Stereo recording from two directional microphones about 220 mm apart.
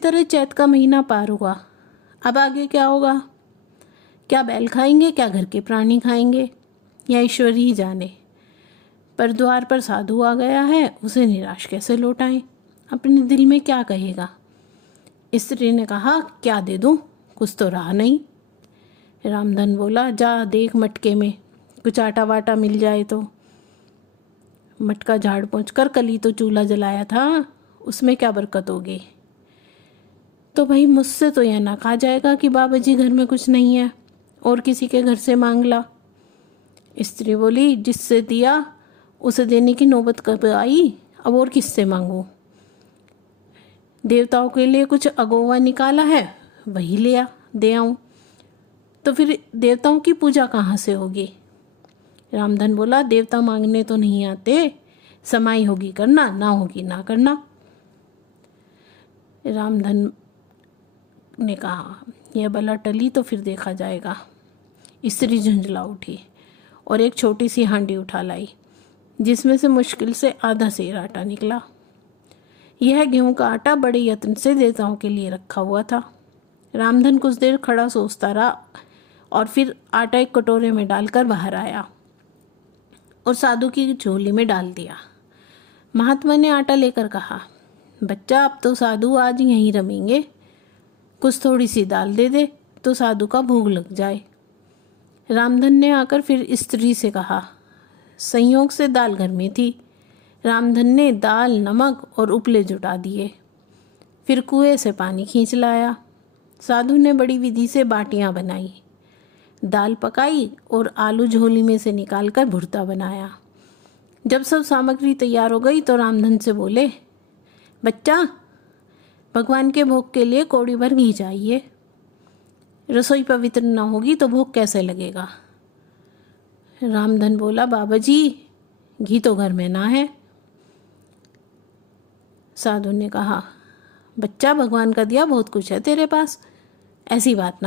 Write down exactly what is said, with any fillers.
तरह चैत का महीना पार हुआ। अब आगे क्या होगा? क्या बैल खाएंगे, क्या घर के प्राणी खाएंगे, या ईश्वर ही जाने। पर द्वार पर साधु आ गया है, उसे निराश कैसे लौटाएं? अपने दिल में क्या कहेगा? स्त्री ने कहा, क्या दे दूं, कुछ तो रहा नहीं। रामधन बोला, जा देख मटके में कुछ आटा वाटा मिल जाए तो। मटका झाड़ पहुँचकर कल ही तो चूल्हा जलाया था, उसमें क्या बरकत होगी। तो भाई मुझसे तो यह ना कहा जाएगा कि बाबा जी घर में कुछ नहीं है, और किसी के घर से मांग ला। स्त्री बोली, जिससे दिया उसे देने की नौबत कब आई, अब और किससे मांगूं। देवताओं के लिए कुछ अगोवा निकाला है, वही ले दे आऊँ, तो फिर देवताओं की पूजा कहाँ से होगी। रामधन बोला, देवता मांगने तो नहीं आते, समाई होगी करना, ना होगी ना करना। रामधन ने कहा, यह बला टली तो फिर देखा जाएगा। स्त्री झुंझला उठी और एक छोटी सी हांडी उठा लाई, जिसमें से मुश्किल से आधा सेर आटा निकला। यह गेहूं का आटा बड़े यत्न से देवताओं के लिए रखा हुआ था। रामधन कुछ देर खड़ा सोचता रहा और फिर आटा एक कटोरे में डालकर बाहर आया और साधु की झोली में डाल दिया। महात्मा ने आटा लेकर कहा, बच्चा अब तो साधु आज यहीं रमेंगे, कुछ थोड़ी सी दाल दे दे तो साधु का भूख लग जाए। रामधन ने आकर फिर स्त्री से कहा, संयोग से दाल घर में थी। रामधन ने दाल, नमक और उपले जुटा दिए, फिर कुएं से पानी खींच लाया। साधु ने बड़ी विधि से बाटियां बनाई, दाल पकाई और आलू झोली में से निकालकर भुर्ता बनाया। जब सब सामग्री तैयार हो गई तो रामधन से बोले, बच्चा भगवान के भोग के लिए कौड़ी भर घी चाहिए। रसोई पवित्र न होगी तो भोग कैसे लगेगा। रामधन बोला, बाबा जी घी तो घर में ना है। साधु ने कहा, बच्चा भगवान का दिया बहुत कुछ है तेरे पास, ऐसी बात ना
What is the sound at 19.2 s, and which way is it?
Speech, 50° left (ahead or behind).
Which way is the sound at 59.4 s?
50° left (ahead or behind).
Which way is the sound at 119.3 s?
50° left (ahead or behind).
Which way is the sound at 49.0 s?
50° left (ahead or behind).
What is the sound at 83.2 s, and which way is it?
A woman's voice, 50° left (ahead or behind).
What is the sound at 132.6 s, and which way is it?
A woman's voice, 50° left (ahead or behind).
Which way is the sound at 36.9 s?
45° left (ahead or behind).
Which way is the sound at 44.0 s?
50° left (ahead or behind).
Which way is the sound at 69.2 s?
50° left (ahead or behind).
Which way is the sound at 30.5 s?
45° left (ahead or behind).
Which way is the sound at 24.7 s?
45° left (ahead or behind).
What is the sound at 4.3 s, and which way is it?
Speech, 50° left (ahead or behind).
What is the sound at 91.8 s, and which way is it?
A woman's voice, 50° left (ahead or behind).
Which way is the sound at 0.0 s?
50° left (ahead or behind).